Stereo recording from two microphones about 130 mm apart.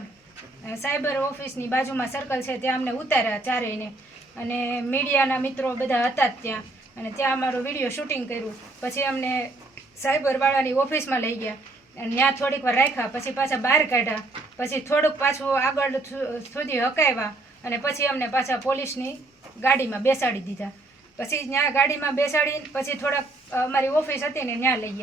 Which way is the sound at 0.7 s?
20° left (ahead or behind).